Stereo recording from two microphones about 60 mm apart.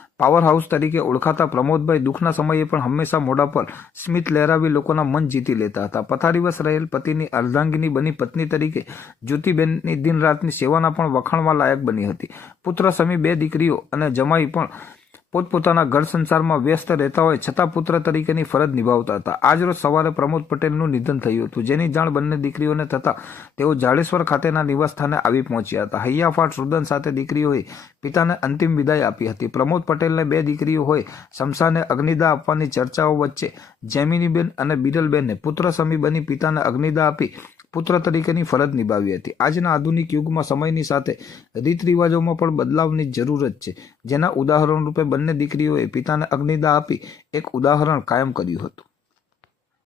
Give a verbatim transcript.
Power house તરીકે ઓળખાતા પ્રમોદભાઈ દુઃખના સમયે પણ હંમેશા મોઢા પર સ્મિત લહેરાવી લોકોના મન જીતી લેતા હતા. પથારીવશ રહેલ પતિની અર્ધાંગીની બની પત્ની તરીકે જ્યોતિબેનની દિન રાતની સેવાના પણ વખાણવા લાયક બની હતી. પુત્ર સમી બે દીકરીઓ અને જમાઈ પણ પોતપોતાના ઘર સંસારમાં વ્યસ્ત રહેતા હોય છતાં પુત્ર તરીકેની ફરજ નિભાવતા હતા. આજરોજ સવારે પ્રમોદ પટેલનું નિધન થયું હતું, જેની જાણ બંને દીકરીઓને થતાં તેઓ જાડેશ્વર ખાતેના નિવાસસ્થાને આવી પહોંચ્યા હતા. હૈયાફાટ રુદન સાથે દીકરીઓએ પિતાને અંતિમ વિદાય આપી હતી. પ્રમોદ પટેલને બે દીકરીઓ હોય શમશાને અગ્નિદા આપવાની ચર્ચાઓ વચ્ચે જેમિનીબેન અને બિરલબેનને પુત્ર સમી બની પિતાને અગ્નિદા આપી પુત્ર તરીકેની ફરજ નિભાવી હતી. આજના આધુનિક યુગમાં સમયની સાથે રીત રિવાજોમાં પણ બદલાવની જરૂરત છે, જેના ઉદાહરણ રૂપે બંને દીકરીઓએ પિતાને અગ્નિદા આપી એક ઉદાહરણ કાયમ કર્યું હતું.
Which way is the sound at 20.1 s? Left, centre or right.
Left.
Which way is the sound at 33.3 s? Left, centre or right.
Left.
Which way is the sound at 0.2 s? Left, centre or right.
Left.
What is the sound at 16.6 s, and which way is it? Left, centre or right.
Speech, left.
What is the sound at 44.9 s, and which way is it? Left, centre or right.
Speech, left.